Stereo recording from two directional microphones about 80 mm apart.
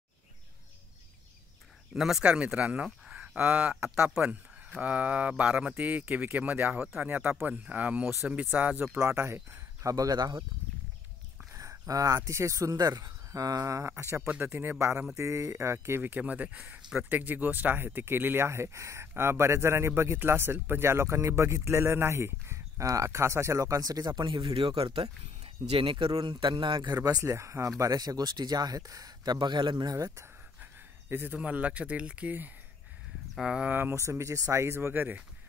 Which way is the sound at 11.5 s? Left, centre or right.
Right.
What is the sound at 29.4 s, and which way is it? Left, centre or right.
A man's voice, right.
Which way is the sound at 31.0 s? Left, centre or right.
Right.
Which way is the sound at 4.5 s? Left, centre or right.
Right.